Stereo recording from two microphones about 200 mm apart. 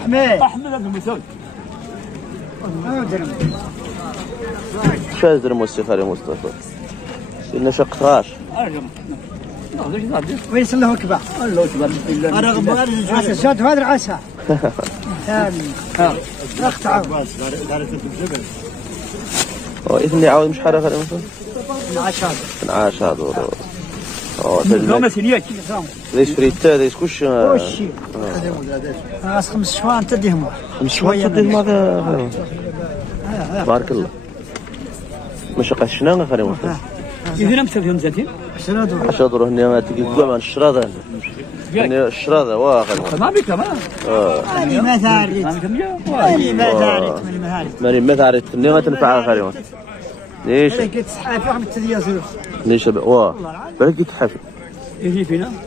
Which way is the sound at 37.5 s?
35° left (ahead or behind).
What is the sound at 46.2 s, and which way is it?
Speech, 15° right (ahead or behind).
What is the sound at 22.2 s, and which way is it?
A man's voice, 5° right (ahead or behind).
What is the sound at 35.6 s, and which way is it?
A man's voice, 10° right (ahead or behind).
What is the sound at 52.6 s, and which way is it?
Speech, 35° right (ahead or behind).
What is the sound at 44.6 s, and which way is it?
Speech, 25° right (ahead or behind).